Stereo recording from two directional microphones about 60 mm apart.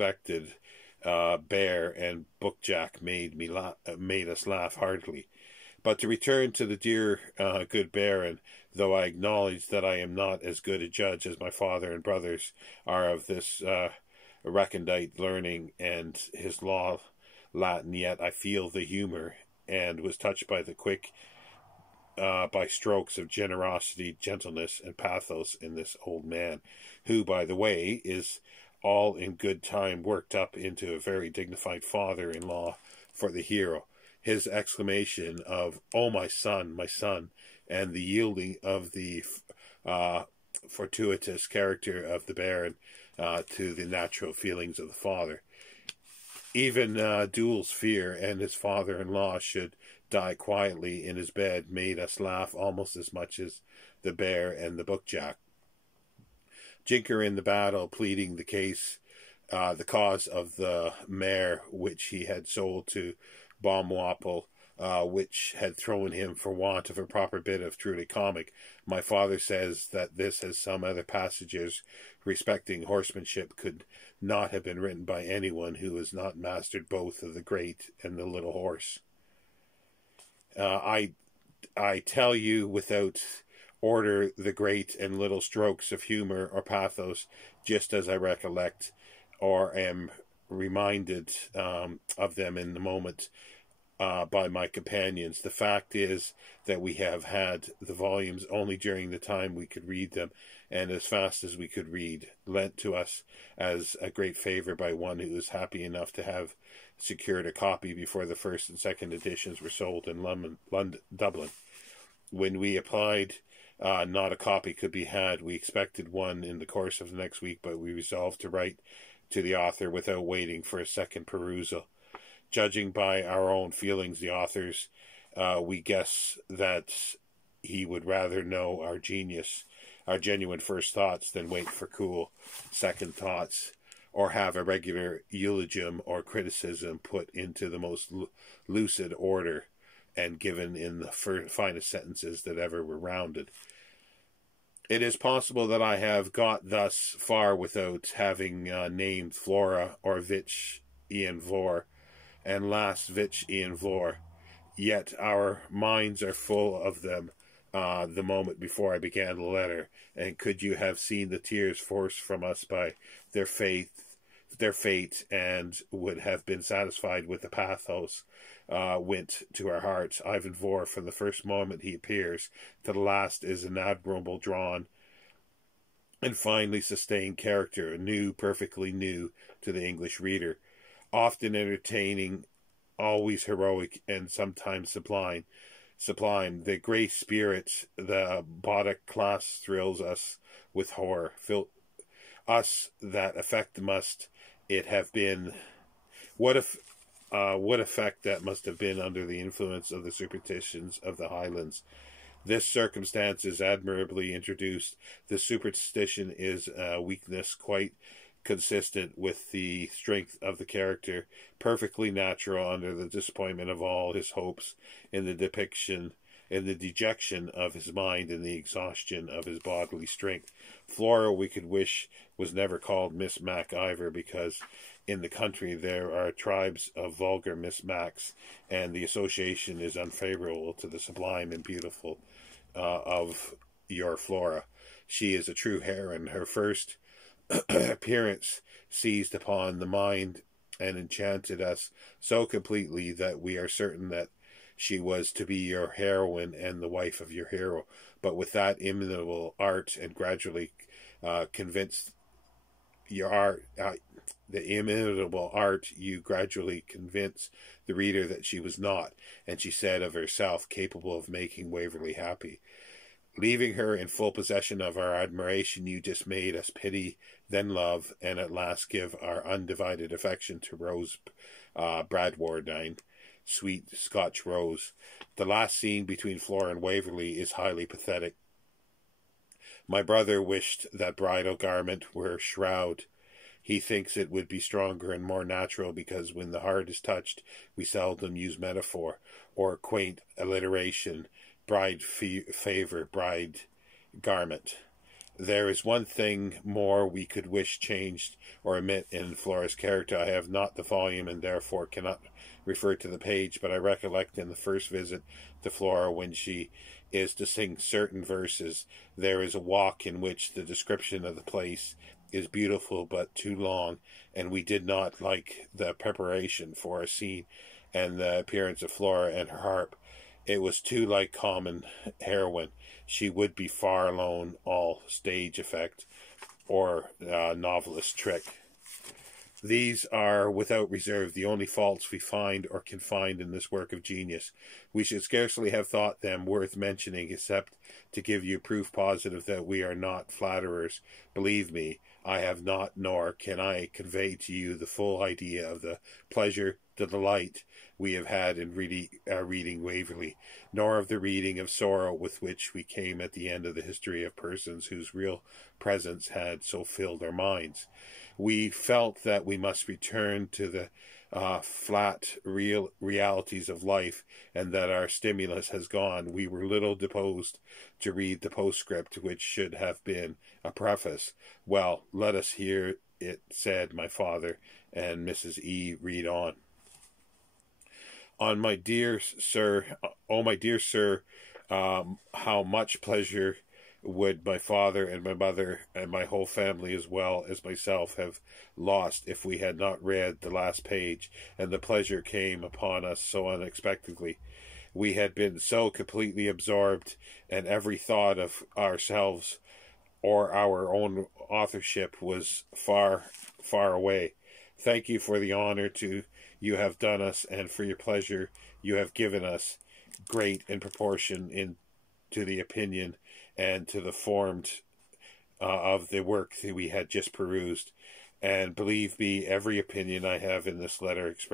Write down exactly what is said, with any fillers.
unexpected uh, bear, and Bookjack made me la made us laugh heartily. But to return to the dear uh, good Baron, though I acknowledge that I am not as good a judge as my father and brothers are of this uh, recondite learning and his law Latin, yet I feel the humour, and was touched by the quick, uh, by strokes of generosity, gentleness, and pathos in this old man, who, by the way, is all in good time worked up into a very dignified father-in-law for the hero. His exclamation of, "Oh, my son, my son," and the yielding of the uh, fortuitous character of the Baron uh, to the natural feelings of the father. Even uh, Duel's fear and his father-in-law should die quietly in his bed made us laugh almost as much as the bear and the Bookjack. Jinker in the battle, pleading the case, uh, the cause of the mare which he had sold to Balmwhapple, uh, which had thrown him for want of a proper bit of truly comic. My father says that this, as some other passages respecting horsemanship, could not have been written by anyone who has not mastered both of the great and the little horse. Uh, I, I tell you, without order, the great and little strokes of humour or pathos, just as I recollect or am reminded um, of them in the moment uh, by my companions. The fact is that we have had the volumes only during the time we could read them, and as fast as we could read, lent to us as a great favour by one who was happy enough to have secured a copy before the first and second editions were sold in London, London Dublin. When we applied, uh, not a copy could be had. We expected one in the course of the next week, but we resolved to write to the author without waiting for a second perusal. Judging by our own feelings, the author's, uh, we guess that he would rather know our genius, our genuine first thoughts, than wait for cool second thoughts, or have a regular eulogium or criticism put into the most lucid order and given in the finest sentences that ever were rounded. It is possible that I have got thus far without having uh, named Flora or Vich Ian Vlor, and last Vich Ian Vlor, yet our minds are full of them uh, the moment before I began the letter, and could you have seen the tears forced from us by their faith, their fate, and would have been satisfied with the pathos uh, went to our hearts. Ivan Vlor, from the first moment he appears to the last, is an admirable drawn and finely sustained character, new, perfectly new to the English reader, often entertaining, always heroic, and sometimes sublime. Sublime, the great spirit, the Bodach class thrills us with horror. Fil us that effect must it have been. What if, uh, what effect that must have been under the influence of the superstitions of the Highlands. This circumstance is admirably introduced. The superstition is a weakness quite consistent with the strength of the character, perfectly natural under the disappointment of all his hopes, in the depiction, in the dejection of his mind, and the exhaustion of his bodily strength. Flora, we could wish, was never called Miss Mac Ivor, because in the country there are tribes of vulgar Miss Macs, and the association is unfavorable to the sublime and beautiful uh, of your Flora. She is a true heroine. Her first appearance seized upon the mind and enchanted us so completely that we are certain that she was to be your heroine and the wife of your hero. But with that inimitable art, and gradually uh, convinced your art, uh, the inimitable art, you gradually convince the reader that she was not, and she said of herself, capable of making Waverley happy. Leaving her in full possession of our admiration, you just made us pity, then love, and at last give our undivided affection to Rose uh, Bradwardine, sweet Scotch Rose. The last scene between Flora and Waverley is highly pathetic. My brother wished that bridal garment were shroud. He thinks it would be stronger and more natural, because when the heart is touched, we seldom use metaphor or quaint alliteration. Bride favor, bride garment. There is one thing more we could wish changed or omit in Flora's character. I have not the volume and therefore cannot refer to the page, but I recollect in the first visit to Flora, when she is to sing certain verses, there is a walk in which the description of the place is beautiful but too long, and we did not like the preparation for a scene and the appearance of Flora and her harp. It was too like common heroine. She would be far alone, all stage effect or uh, novelist trick. These are, without reserve, the only faults we find or can find in this work of genius. We should scarcely have thought them worth mentioning, except to give you proof positive that we are not flatterers. Believe me, I have not, nor can I convey to you the full idea of the pleasure, the delight we have had in reading, uh, reading Waverley, nor of the reading of sorrow with which we came at the end of the history of persons whose real presence had so filled our minds. We felt that we must return to the uh, flat real realities of life, and that our stimulus has gone. We were little disposed to read the postscript, which should have been a preface. Well, let us hear it said, my father and Missus E. read on. On my dear sir, oh my dear sir, um, how much pleasure would my father and my mother and my whole family as well as myself have lost if we had not read the last page, and the pleasure came upon us so unexpectedly. We had been so completely absorbed, and every thought of ourselves or our own authorship was far, far away. Thank you for the honor to you have done us, and for your pleasure you have given us, great in proportion in to the opinion and to the formed uh, of the work that we had just perused. And believe me, every opinion I have in this letter expressed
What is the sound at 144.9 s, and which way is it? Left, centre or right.
Speech, left.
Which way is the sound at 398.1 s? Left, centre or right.
Left.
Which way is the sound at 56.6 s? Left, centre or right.
Left.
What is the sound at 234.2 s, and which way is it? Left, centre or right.
Speech, left.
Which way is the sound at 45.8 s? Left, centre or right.
Left.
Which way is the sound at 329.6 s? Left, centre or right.
Left.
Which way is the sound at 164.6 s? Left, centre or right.
Left.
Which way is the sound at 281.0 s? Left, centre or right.
Left.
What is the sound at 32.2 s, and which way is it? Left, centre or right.
Speech, left.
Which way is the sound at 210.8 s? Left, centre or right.
Left.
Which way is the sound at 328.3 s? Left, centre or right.
Left.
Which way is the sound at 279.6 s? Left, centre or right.
Left.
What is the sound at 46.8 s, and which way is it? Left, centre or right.
Speech, left.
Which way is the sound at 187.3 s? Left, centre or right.
Left.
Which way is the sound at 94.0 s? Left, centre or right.
Left.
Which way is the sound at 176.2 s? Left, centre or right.
Left.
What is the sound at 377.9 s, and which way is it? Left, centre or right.
Speech, left.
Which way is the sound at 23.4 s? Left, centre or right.
Left.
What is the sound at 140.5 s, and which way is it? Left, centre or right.
Speech, left.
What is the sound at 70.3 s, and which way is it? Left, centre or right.
Speech, left.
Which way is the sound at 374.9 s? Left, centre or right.
Left.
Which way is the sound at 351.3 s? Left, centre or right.
Left.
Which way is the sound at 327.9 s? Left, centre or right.
Left.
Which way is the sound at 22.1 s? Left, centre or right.
Left.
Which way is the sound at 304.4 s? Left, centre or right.
Left.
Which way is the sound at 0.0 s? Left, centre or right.
Left.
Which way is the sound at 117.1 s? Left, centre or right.
Left.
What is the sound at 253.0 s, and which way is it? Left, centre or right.
Speech, left.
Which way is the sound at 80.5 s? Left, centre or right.
Left.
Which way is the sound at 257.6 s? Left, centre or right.
Left.